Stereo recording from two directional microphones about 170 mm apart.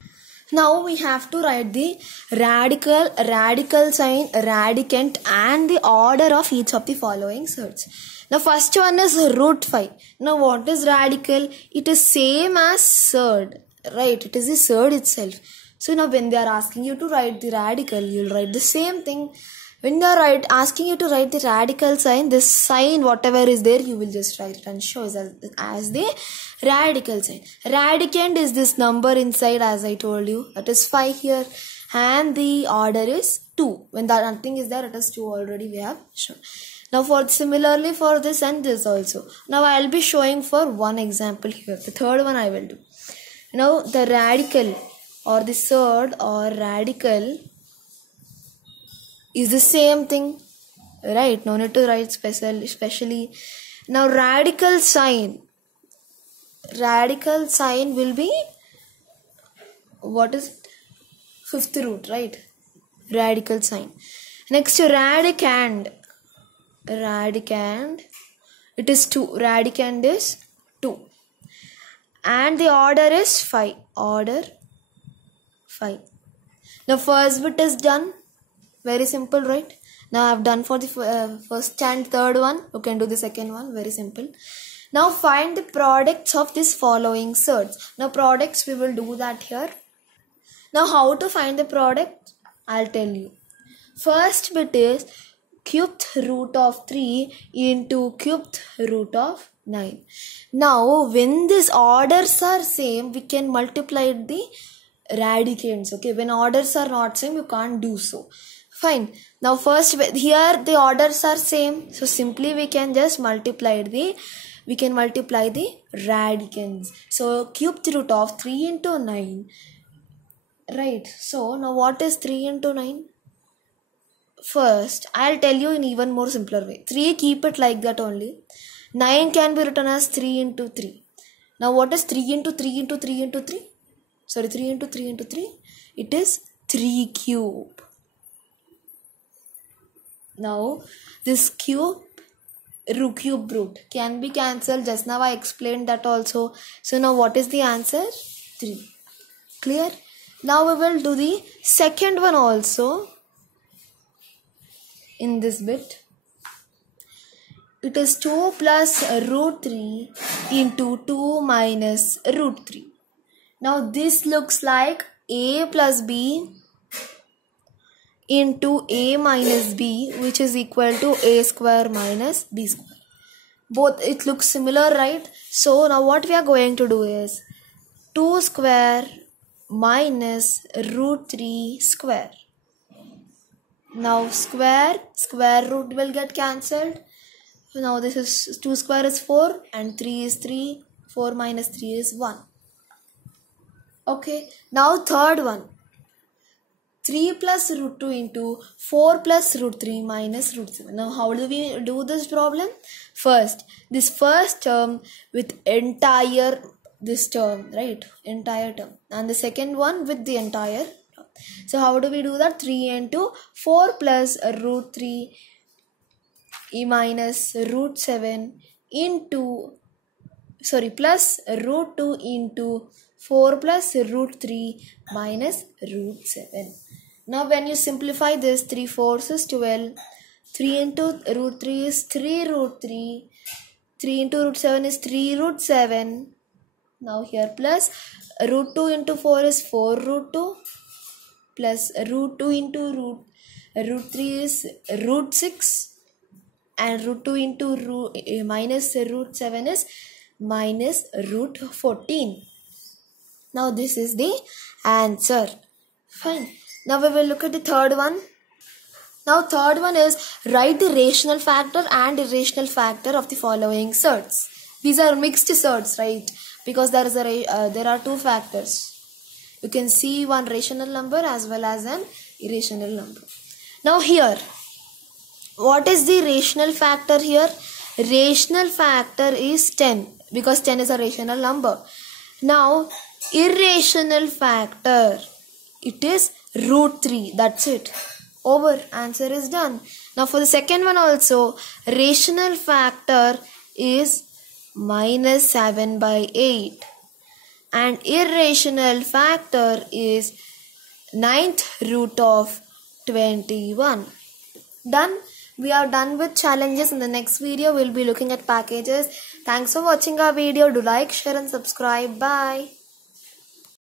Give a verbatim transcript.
Now we have to write the radical, radical sign, radicand and the order of each of the following surds. Now first one is root five. Now what is radical? It is same as surd, right? It is the surd itself. So now when they are asking you to write the radical, you will write the same thing. When they are right, asking you to write the radical sign, this sign whatever is there, you will just write it and show it as, as the radical sign. Radicand is this number inside, as I told you. That is five here. And the order is two. When that nothing is there, it is two already we have shown. Now for similarly for this and this also. Now I will be showing for one example here. The third one I will do. Now the radical or the surd or radical is the same thing, right? No need to write special, especially. Now radical sign, radical sign will be, what is it? Fifth root, right? Radical sign. Next radicand, radicand, it is two, radicand is two. And the order is five, order five. Now first bit is done. Very simple, right? Now I have done for the uh, first and third one. You can do the second one. Very simple. Now find the products of this following surds. Now products, we will do that here. Now how to find the product? I'll tell you. First bit is cubed root of three into cubed root of nine. Now when these orders are same, we can multiply the radicands. Okay, when orders are not same, you can't do so. Fine. Now first here the orders are same, so simply we can just multiply the we can multiply the radicands. So cubed root of three into nine, right? So now what is three into nine? First I'll tell you in even more simpler way. three, keep it like that only. nine can be written as three into three. Now what is three into three into three into three? Sorry, three into three into three. It is three cube. Now this cube, root cube root can be cancelled. Just now I explained that also. So now what is the answer? three. Clear? Now we will do the second one also in this bit. It is two plus root three into two minus root three. Now this looks like a plus b into a minus b, which is equal to a square minus b square. Both it looks similar, right? So now what we are going to do is two square minus root three square. Now square square root will get cancelled. Now this is two square is four and three is three. four minus three is one. Okay, now third one. three plus root two into four plus root three minus root seven. Now how do we do this problem? First, this first term with entire this term, right? Entire term. And the second one with the entire term. So how do we do that? three into four plus root three e minus root seven into, sorry, plus root two into four plus root three minus root seven. Now when you simplify this, three fours is twelve, three into root three is three root three, three into root seven is three root seven. Now here plus root two into four is four root two, plus root two into root, root three is root six, and root two into root uh, minus root seven is minus root fourteen. Now this is the answer. Fine. Now we will look at the third one. Now third one is write the rational factor and irrational factor of the following sets. These are mixed sets, right? Because there is a uh, there are two factors. You can see one rational number as well as an irrational number. Now here, what is the rational factor here? Rational factor is ten, because ten is a rational number. Now irrational factor, it is root three. That's it. Over. Answer is done. Now for the second one also, rational factor is minus seven by eight. And irrational factor is ninth root of twenty-one. Done. We are done with challenges. In the next video, we'll be looking at packages. Thanks for watching our video. Do like, share and subscribe. Bye.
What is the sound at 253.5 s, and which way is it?
Speech, 25° right (ahead or behind).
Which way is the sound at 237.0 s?
55° right (ahead or behind).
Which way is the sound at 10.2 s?
40° right (ahead or behind).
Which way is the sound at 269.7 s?
25° right (ahead or behind).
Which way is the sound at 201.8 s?
40° right (ahead or behind).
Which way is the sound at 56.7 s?
15° right (ahead or behind).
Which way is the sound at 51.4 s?
50° right (ahead or behind).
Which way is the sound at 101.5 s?
50° right (ahead or behind).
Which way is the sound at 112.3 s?
50° right (ahead or behind).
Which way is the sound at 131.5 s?
30° right (ahead or behind).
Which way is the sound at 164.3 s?
15° right (ahead or behind).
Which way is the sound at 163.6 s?
40° right (ahead or behind).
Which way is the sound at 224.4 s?
60° right (ahead or behind).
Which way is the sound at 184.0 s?
40° right (ahead or behind).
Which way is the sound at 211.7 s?
55° right (ahead or behind).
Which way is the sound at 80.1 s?
45° right (ahead or behind).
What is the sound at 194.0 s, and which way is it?
A woman's voice, 35° right (ahead or behind).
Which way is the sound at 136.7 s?
40° right (ahead or behind).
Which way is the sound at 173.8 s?
15° right (ahead or behind).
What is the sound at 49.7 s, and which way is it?
Speech, 30° right (ahead or behind).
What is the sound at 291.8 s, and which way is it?
A woman's voice, 45° right (ahead or behind).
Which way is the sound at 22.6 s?
50° right (ahead or behind).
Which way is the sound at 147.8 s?
30° right (ahead or behind).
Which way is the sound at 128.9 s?
40° right (ahead or behind).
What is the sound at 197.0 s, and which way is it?
Speech, 20° right (ahead or behind).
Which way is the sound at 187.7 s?
50° right (ahead or behind).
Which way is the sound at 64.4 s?
55° right (ahead or behind).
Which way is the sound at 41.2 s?
50° right (ahead or behind).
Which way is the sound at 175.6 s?
45° right (ahead or behind).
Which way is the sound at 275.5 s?
40° right (ahead or behind).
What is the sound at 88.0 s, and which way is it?
A woman's voice, 30° right (ahead or behind).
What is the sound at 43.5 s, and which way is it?
Speech, 65° right (ahead or behind).